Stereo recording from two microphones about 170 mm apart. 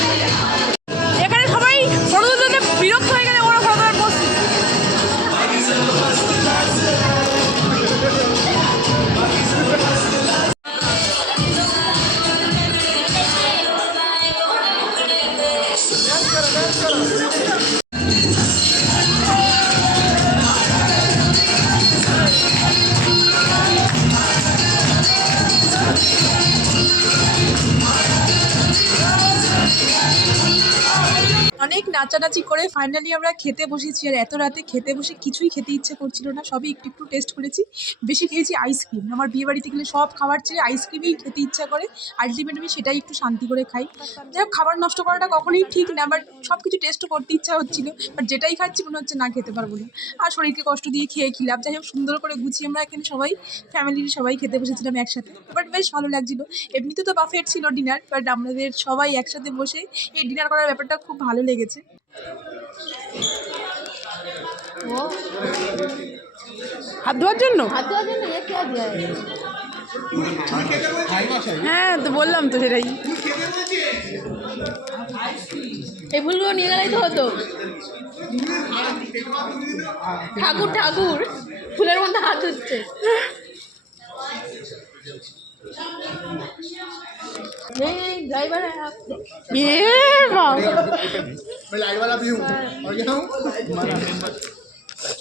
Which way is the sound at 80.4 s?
15° left (ahead or behind).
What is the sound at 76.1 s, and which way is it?
A woman's voice, 25° left (ahead or behind).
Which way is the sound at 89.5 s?
10° left (ahead or behind).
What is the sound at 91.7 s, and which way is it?
A woman's voice, 25° left (ahead or behind).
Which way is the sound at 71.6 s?
15° left (ahead or behind).